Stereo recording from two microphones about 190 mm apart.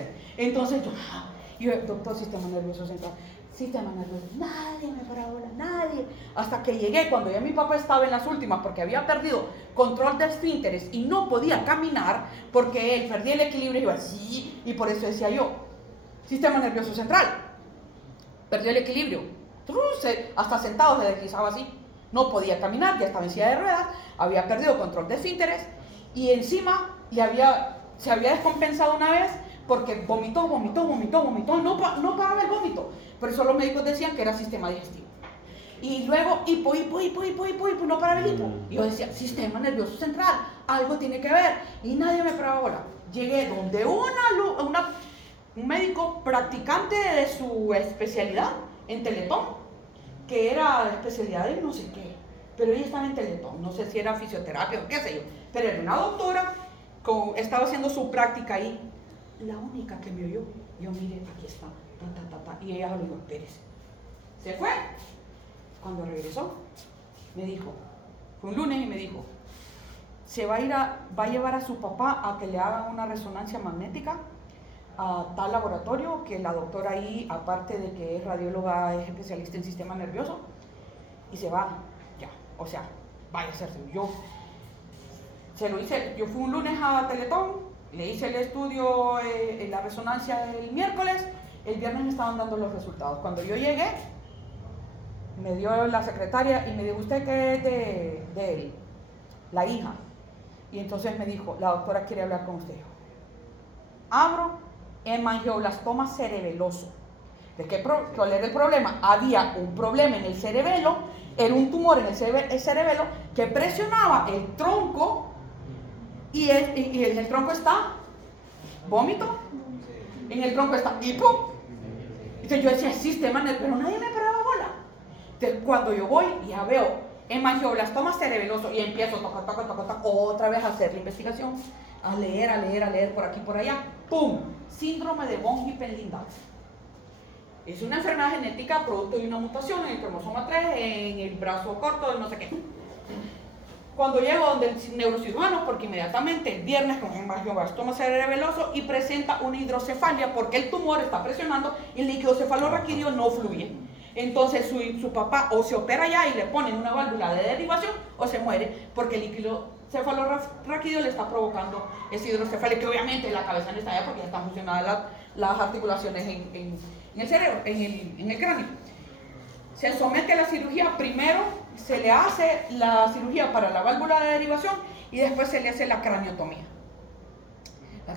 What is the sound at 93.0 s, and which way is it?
A woman's voice, 20° left (ahead or behind).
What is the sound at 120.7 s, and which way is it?
A man's voice, 5° left (ahead or behind).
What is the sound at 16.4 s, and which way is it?
A woman's voice, 25° left (ahead or behind).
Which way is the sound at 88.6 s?
10° left (ahead or behind).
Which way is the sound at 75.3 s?
5° left (ahead or behind).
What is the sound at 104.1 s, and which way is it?
A woman's voice, 10° left (ahead or behind).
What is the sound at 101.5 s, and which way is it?
A woman's voice, 10° left (ahead or behind).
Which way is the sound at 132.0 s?
55° left (ahead or behind).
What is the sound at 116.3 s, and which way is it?
A man's voice, 10° left (ahead or behind).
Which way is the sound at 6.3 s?
25° left (ahead or behind).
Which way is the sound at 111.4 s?
15° left (ahead or behind).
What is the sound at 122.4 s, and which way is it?
A woman's voice, 5° left (ahead or behind).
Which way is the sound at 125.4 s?
5° left (ahead or behind).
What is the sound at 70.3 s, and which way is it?
A woman's voice, 5° left (ahead or behind).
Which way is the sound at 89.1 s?
15° left (ahead or behind).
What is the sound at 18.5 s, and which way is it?
A woman's voice, 25° left (ahead or behind).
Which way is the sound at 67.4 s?
5° right (ahead or behind).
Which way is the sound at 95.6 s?
10° left (ahead or behind).